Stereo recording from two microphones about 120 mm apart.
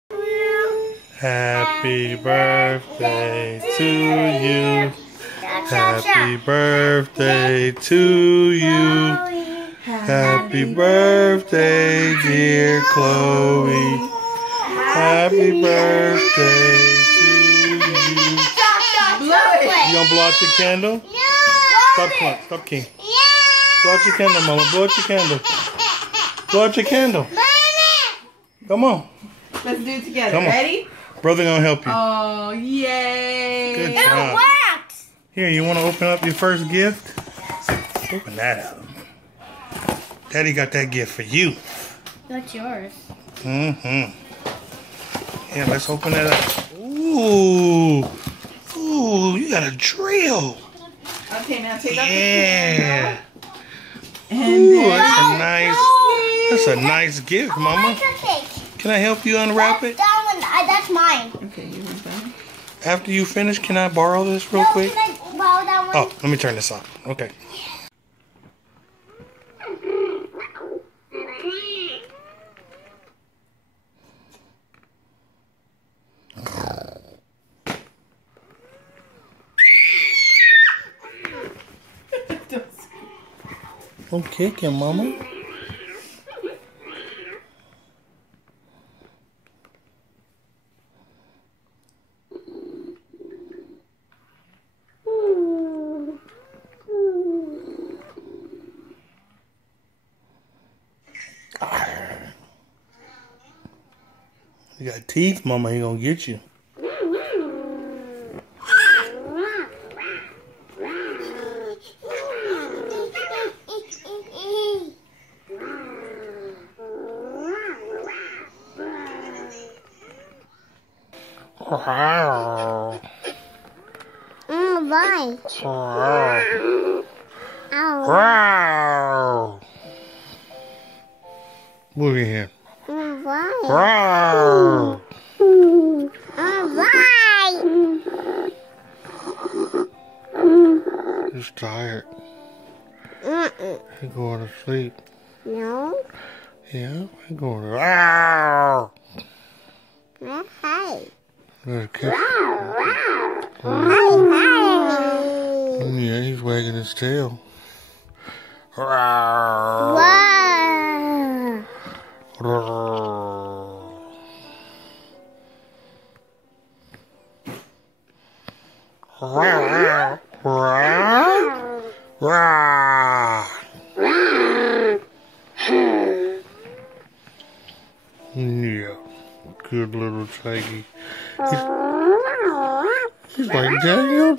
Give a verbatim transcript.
Happy birthday to you. Happy birthday to you. Happy birthday, dear Chloe. Happy birthday to you. You gonna blow out your candle? No. Stop, King. Stop, King. Blow out your candle, Mama. Blow out your candle. Blow out your candle. Come on. Let's do it together. Come on. Ready? Brother gonna help you. Oh, yay. Good job. It works. Here, you want to open up your first gift? Open that up. Daddy got that gift for you. That's yours. Mm-hmm. Yeah, let's open that up. Ooh. Ooh, you got a drill. Okay, now take out yeah. the candle. And Ooh, that's a nice, that's a nice gift, Mama. Can I help you unwrap it? That one, I, that's mine. Okay, you want that? After you finish, can I borrow this real no, quick? Can I borrow that one? Oh, let me turn this off. Okay. Don't kick him, Mama. You got teeth, Mama. He gonna get you. Mm, bye. Ow. Move your hand. Mm, bye. Mm, bye. He's tired. Mm-mm. He's going to sleep. No. Yeah, he's going to. Ow. Hi. Let's kiss him. Yeah, he's wagging his tail. Wow. Yeah, good little Tiggy. He's, he's like Daniel.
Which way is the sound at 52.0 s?
10° left (ahead or behind).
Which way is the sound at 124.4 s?
5° left (ahead or behind).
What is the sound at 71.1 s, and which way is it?
Pig, 15° left (ahead or behind).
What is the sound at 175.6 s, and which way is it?
Gasp, 5° left (ahead or behind).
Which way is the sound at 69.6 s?
25° left (ahead or behind).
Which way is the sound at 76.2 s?
45° right (ahead or behind).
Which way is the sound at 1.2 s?
10° left (ahead or behind).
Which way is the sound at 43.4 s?
Centre (ahead or behind).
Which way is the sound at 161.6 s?
15° left (ahead or behind).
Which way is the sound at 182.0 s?
10° left (ahead or behind).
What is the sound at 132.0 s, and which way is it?
Speech, 15° left (ahead or behind).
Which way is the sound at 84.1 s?
45° right (ahead or behind).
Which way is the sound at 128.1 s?
15° left (ahead or behind).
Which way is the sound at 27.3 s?
25° left (ahead or behind).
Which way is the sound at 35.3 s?
20° right (ahead or behind).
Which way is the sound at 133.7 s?
20° left (ahead or behind).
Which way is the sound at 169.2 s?
25° left (ahead or behind).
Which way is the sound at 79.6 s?
55° left (ahead or behind).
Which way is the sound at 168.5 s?
20° left (ahead or behind).